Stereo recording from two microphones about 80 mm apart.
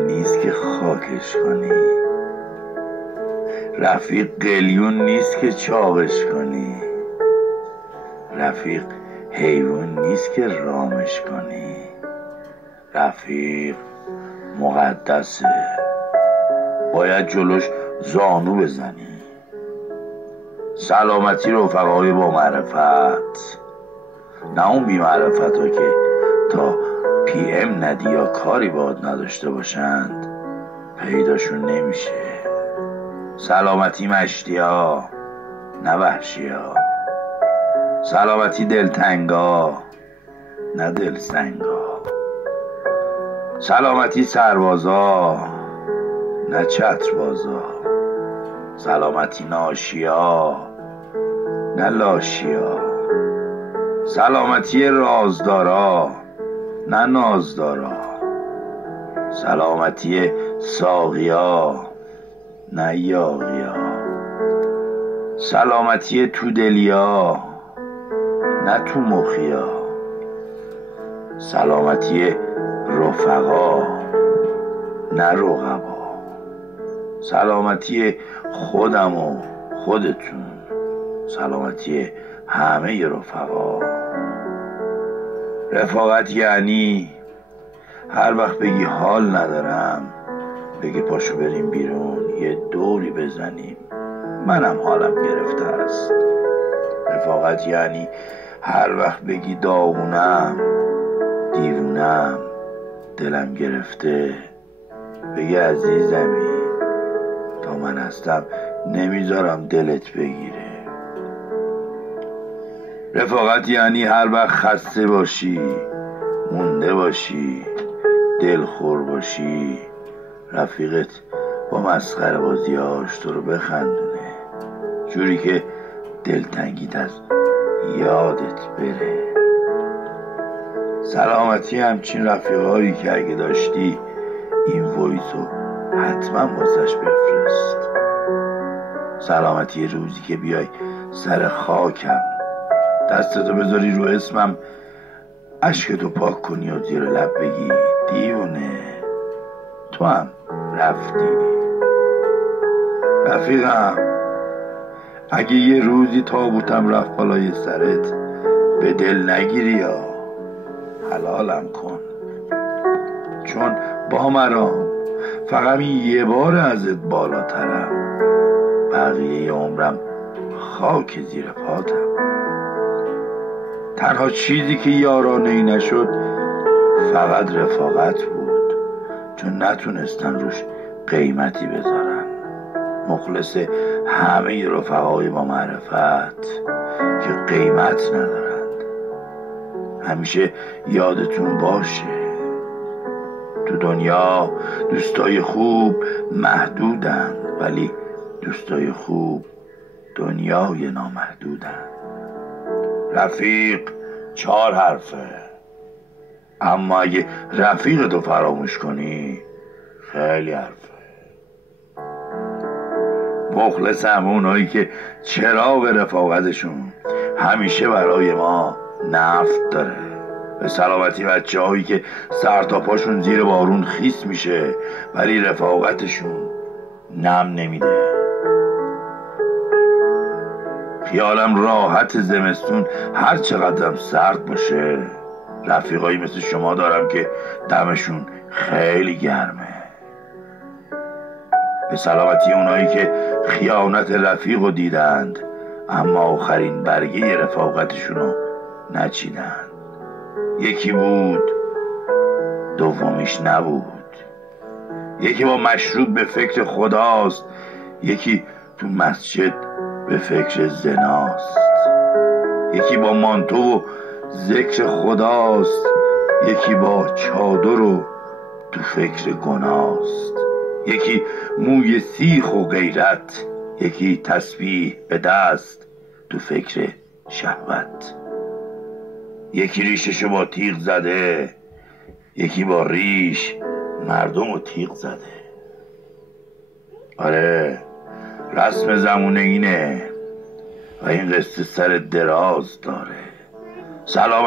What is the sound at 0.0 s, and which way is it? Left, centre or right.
Music, centre.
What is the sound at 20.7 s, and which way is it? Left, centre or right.
Speech, centre.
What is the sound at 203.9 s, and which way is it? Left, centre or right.
Speech, centre.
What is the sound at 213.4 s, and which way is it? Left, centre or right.
Speech, centre.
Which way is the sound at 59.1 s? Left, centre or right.
Centre.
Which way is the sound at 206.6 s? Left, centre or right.
Centre.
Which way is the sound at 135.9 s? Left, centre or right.
Centre.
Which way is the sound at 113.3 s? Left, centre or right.
Centre.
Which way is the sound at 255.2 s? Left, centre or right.
Centre.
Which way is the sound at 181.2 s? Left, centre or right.
Centre.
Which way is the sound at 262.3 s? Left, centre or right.
Centre.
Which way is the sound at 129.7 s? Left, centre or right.
Centre.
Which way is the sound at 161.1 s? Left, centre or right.
Centre.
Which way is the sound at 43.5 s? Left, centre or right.
Centre.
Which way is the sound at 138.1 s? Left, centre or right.
Left.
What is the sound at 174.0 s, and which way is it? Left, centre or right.
Speech, centre.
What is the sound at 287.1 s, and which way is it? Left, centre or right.
Speech, centre.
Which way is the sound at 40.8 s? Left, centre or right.
Centre.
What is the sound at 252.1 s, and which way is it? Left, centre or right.
Music, centre.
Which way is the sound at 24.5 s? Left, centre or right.
Centre.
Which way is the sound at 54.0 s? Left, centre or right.
Centre.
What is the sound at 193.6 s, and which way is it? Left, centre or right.
Speech, centre.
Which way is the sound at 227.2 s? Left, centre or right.
Centre.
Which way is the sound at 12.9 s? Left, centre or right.
Centre.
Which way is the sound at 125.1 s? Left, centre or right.
Centre.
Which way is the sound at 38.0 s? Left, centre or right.
Centre.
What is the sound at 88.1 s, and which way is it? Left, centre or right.
Speech, centre.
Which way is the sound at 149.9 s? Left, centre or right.
Centre.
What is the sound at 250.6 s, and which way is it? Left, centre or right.
Speech, centre.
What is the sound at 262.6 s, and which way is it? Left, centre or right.
Speech, centre.